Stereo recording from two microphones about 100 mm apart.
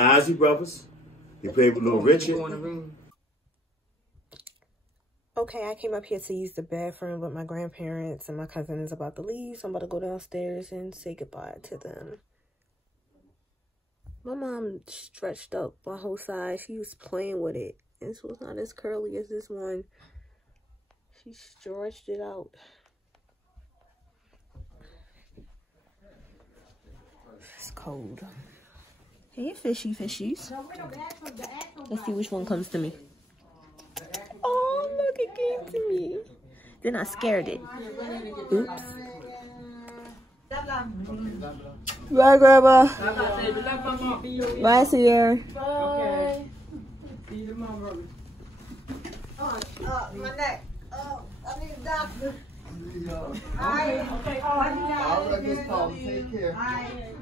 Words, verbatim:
Ozzy Brothers. He played with Little Richard. Okay, I came up here to use the bathroom, but my grandparents and my cousin is about to leave, so I'm about to go downstairs and say goodbye to them. My mom stretched up my whole side. She was playing with it. This was not as curly as this one. She stretched it out. It's cold. Hey, fishy fishies. Let's see which one comes to me. Oh, look, it came to me. Then I scared it. Oops. Bye, Grandma. Bye, Sierra. Bye. See you tomorrow. Oh, uh, my neck. Oh, I need a doctor. All right. Okay. Oh, I need a doctor. All right, Miss Paul. Take care. All right.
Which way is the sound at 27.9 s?
Centre (ahead or behind).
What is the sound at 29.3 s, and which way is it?
Speech, 15° left (ahead or behind).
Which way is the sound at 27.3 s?
25° right (ahead or behind).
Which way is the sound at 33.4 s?
Centre (ahead or behind).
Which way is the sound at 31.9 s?
Centre (ahead or behind).